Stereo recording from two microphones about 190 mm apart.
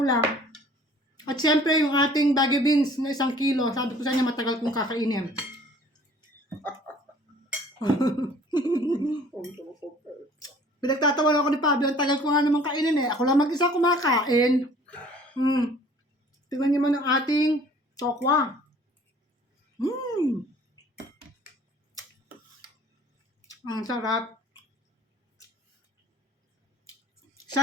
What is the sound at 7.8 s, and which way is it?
Speech, 20° left (ahead or behind).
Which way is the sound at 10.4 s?
20° left (ahead or behind).